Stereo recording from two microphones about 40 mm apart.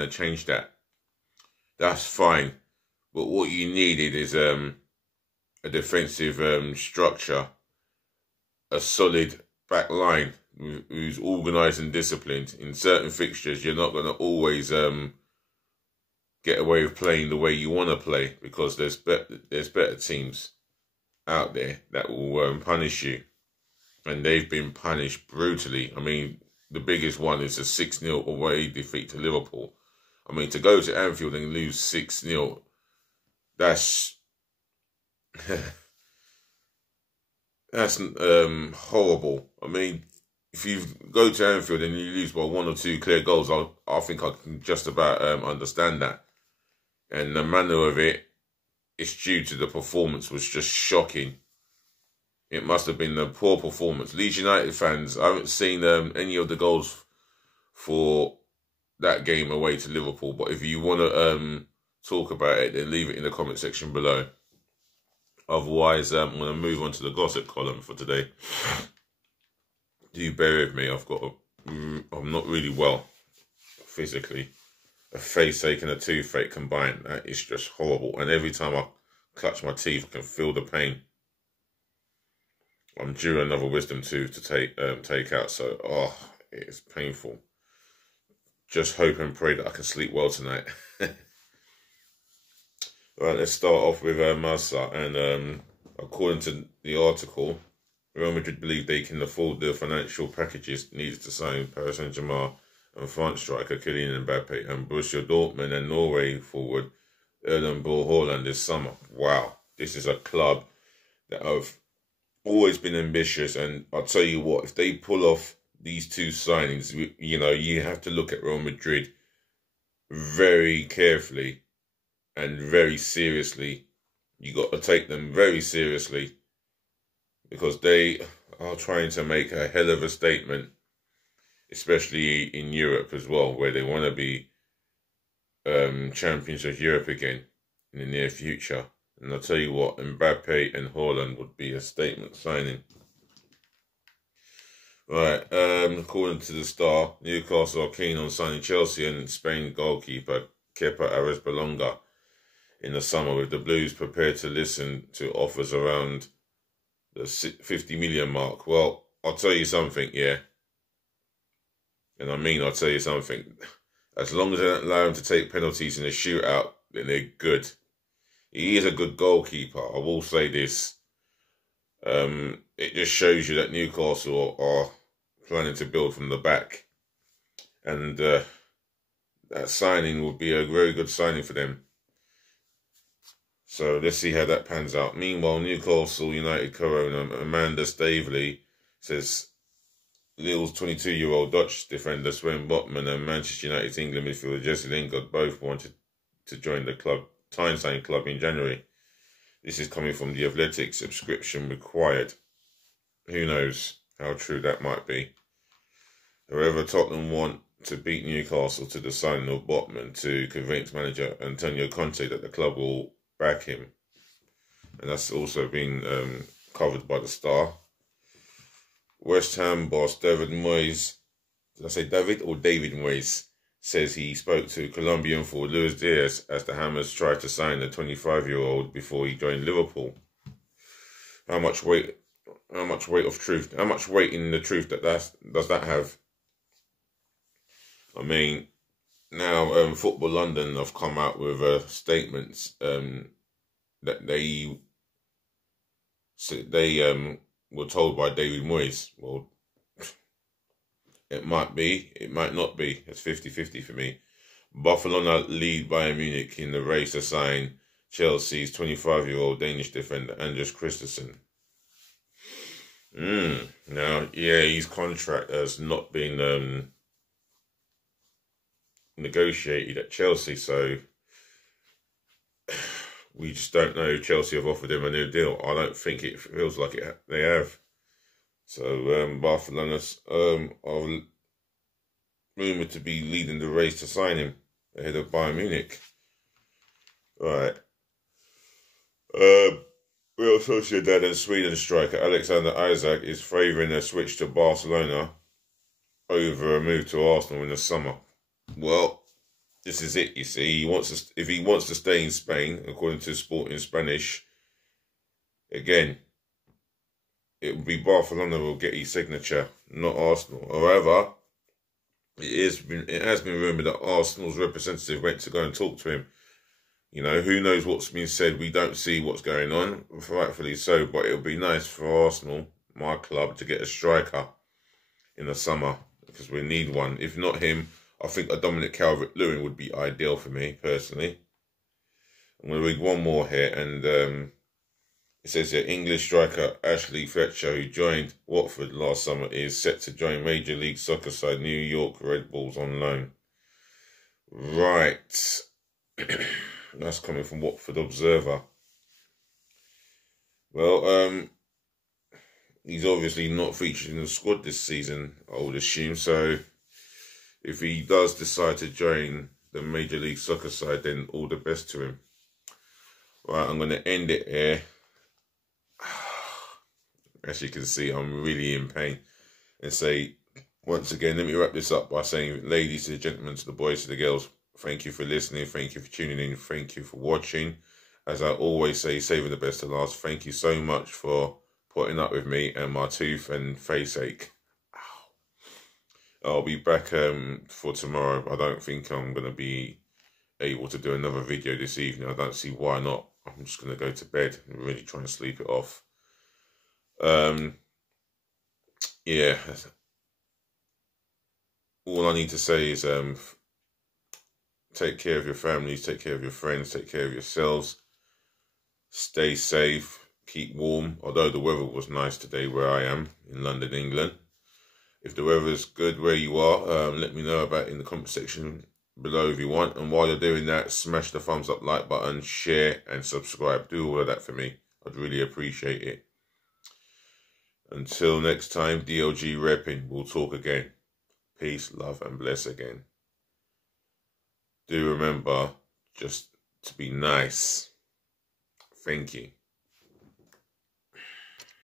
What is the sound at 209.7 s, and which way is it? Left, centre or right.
Speech, centre.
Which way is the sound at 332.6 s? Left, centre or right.
Left.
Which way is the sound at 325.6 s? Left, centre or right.
Centre.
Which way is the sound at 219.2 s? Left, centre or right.
Left.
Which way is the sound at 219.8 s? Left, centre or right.
Left.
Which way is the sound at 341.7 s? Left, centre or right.
Left.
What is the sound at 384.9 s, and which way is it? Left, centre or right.
Whispering, centre.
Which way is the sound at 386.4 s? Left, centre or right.
Centre.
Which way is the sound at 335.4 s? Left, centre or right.
Left.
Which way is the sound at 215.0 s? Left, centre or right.
Left.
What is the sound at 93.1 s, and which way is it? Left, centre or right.
Speech, left.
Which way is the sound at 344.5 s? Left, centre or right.
Centre.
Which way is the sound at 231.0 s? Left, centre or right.
Left.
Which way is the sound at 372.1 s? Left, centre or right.
Left.